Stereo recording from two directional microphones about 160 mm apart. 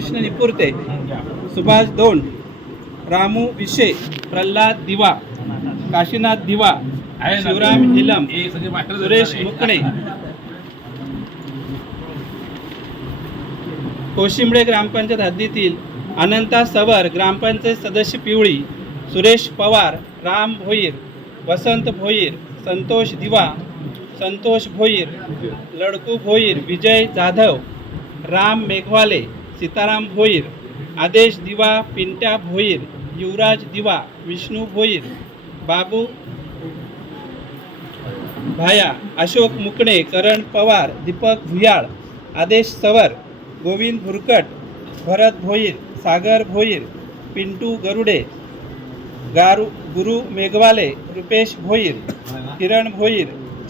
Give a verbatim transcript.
कृष्ण निपुरते, सुभाष दोंड, रामू विशे, प्रल्हाद दिवा, काशीनाथ दिवा, शिवराम हिलम, सुरेश मुकणे, कोशिंबळे ग्रामपंचायत हद्दीतील अनंता सवर, ग्रामपंचायत सदस्य पिवळी, सुरेश पवार, राम भोईर, वसंत भोईर, संतोष दिवा, संतोष भोईर, लडकू भोईर, विजय जाधव, राम मेघवाले, सीताराम भोईर, आदेश दिवा, पिंट्या भोईर, युवराज दिवा, विष्णू भोईर, बाबू भाया, अशोक मुकणे, करण पवार, दीपक भुयाळ, आदेश सवर, गोविंद भुरकट, भरत भोईर, सागर भोईर, पिंटू गरुडे, गारू गुरु मेघवाले, रुपेश भोईर, किरण भोईर,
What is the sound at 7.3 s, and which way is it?
Speech, 60° right (ahead or behind).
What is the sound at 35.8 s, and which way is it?
Speech, 55° right (ahead or behind).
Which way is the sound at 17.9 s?
55° right (ahead or behind).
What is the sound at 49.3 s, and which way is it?
Speech, 70° right (ahead or behind).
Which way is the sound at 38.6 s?
70° right (ahead or behind).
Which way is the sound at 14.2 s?
55° right (ahead or behind).